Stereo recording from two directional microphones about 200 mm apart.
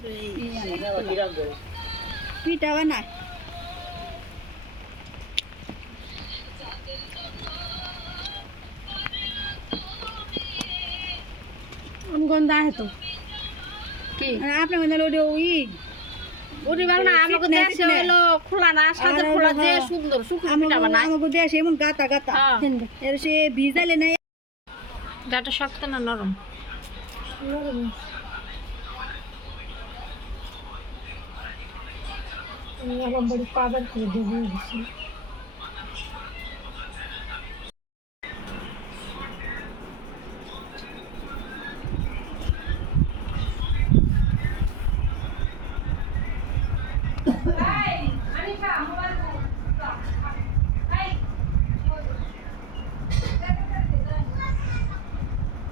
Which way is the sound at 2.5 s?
55° right (ahead or behind).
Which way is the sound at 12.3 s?
65° right (ahead or behind).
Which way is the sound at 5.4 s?
70° right (ahead or behind).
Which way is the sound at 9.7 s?
35° right (ahead or behind).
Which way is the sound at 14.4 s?
50° right (ahead or behind).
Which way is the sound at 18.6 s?
70° right (ahead or behind).